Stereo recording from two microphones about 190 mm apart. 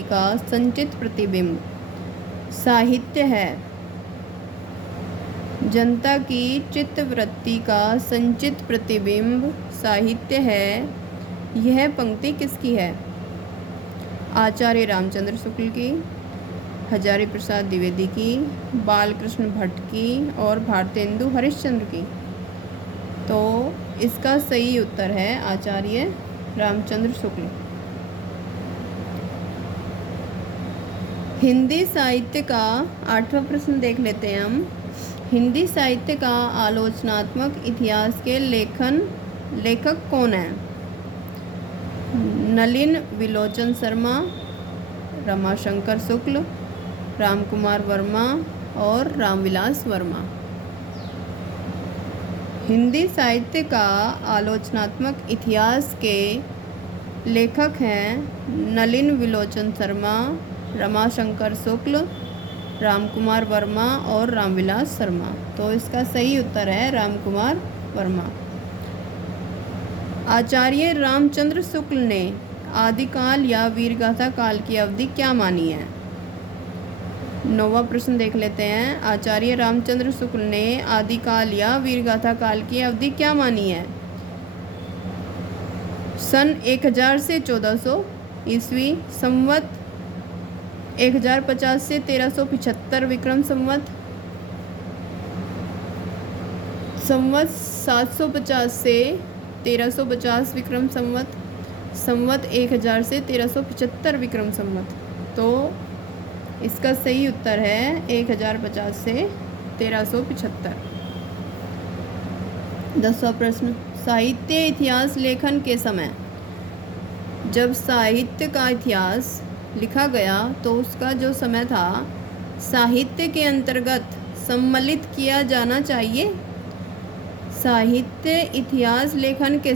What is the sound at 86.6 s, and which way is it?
A woman's voice, 50° right (ahead or behind).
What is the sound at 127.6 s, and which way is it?
Speech, 50° right (ahead or behind).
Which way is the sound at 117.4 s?
50° right (ahead or behind).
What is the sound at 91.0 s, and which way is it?
A woman's voice, 50° right (ahead or behind).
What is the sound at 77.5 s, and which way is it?
A woman's voice, 45° right (ahead or behind).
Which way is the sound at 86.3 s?
50° right (ahead or behind).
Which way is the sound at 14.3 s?
50° right (ahead or behind).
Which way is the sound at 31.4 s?
45° right (ahead or behind).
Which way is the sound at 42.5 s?
45° right (ahead or behind).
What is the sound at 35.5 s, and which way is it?
A woman's voice, 45° right (ahead or behind).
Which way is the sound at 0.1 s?
45° right (ahead or behind).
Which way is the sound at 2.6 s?
45° right (ahead or behind).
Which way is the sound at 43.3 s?
45° right (ahead or behind).